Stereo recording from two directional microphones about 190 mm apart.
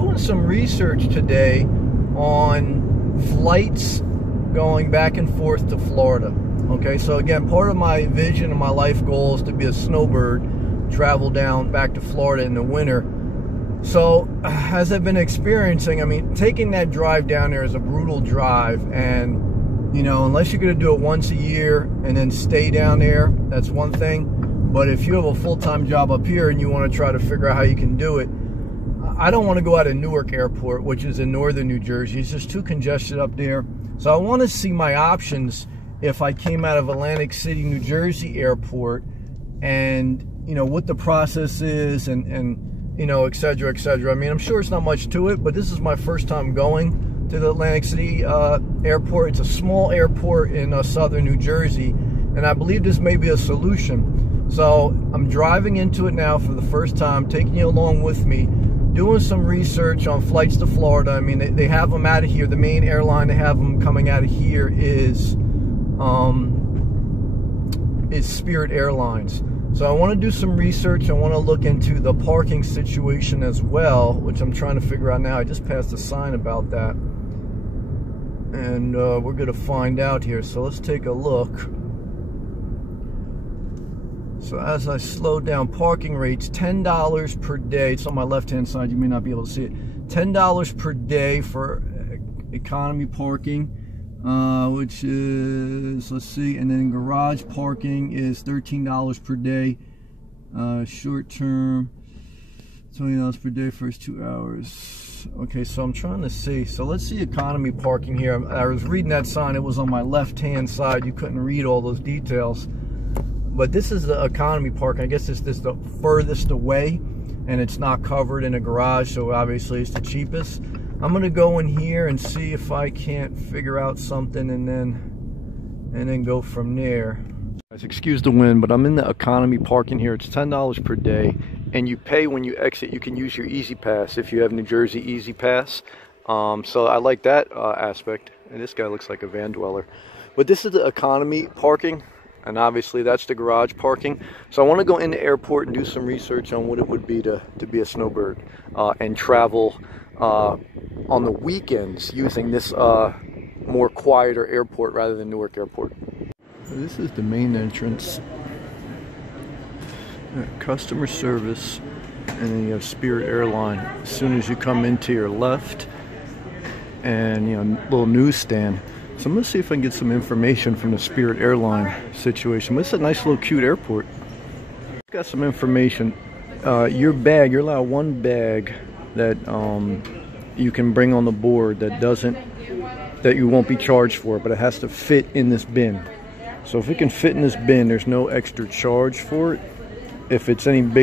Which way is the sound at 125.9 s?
15° right (ahead or behind).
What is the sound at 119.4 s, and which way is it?
Speech, 15° right (ahead or behind).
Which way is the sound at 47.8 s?
15° right (ahead or behind).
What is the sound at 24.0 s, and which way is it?
Speech, 15° right (ahead or behind).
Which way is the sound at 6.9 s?
10° right (ahead or behind).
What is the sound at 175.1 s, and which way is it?
Speech, 10° left (ahead or behind).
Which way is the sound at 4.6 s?
10° right (ahead or behind).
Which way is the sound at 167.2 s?
10° left (ahead or behind).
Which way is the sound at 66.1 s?
15° right (ahead or behind).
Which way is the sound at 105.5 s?
15° right (ahead or behind).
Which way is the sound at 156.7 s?
20° left (ahead or behind).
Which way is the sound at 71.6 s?
15° right (ahead or behind).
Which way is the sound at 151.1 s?
20° left (ahead or behind).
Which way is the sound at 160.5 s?
5° right (ahead or behind).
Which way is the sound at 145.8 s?
30° left (ahead or behind).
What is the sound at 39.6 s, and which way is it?
Speech, 10° right (ahead or behind).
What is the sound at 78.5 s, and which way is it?
Speech, 10° right (ahead or behind).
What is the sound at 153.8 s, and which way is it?
Speech, 30° left (ahead or behind).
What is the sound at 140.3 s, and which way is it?
Speech, 30° left (ahead or behind).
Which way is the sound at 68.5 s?
15° right (ahead or behind).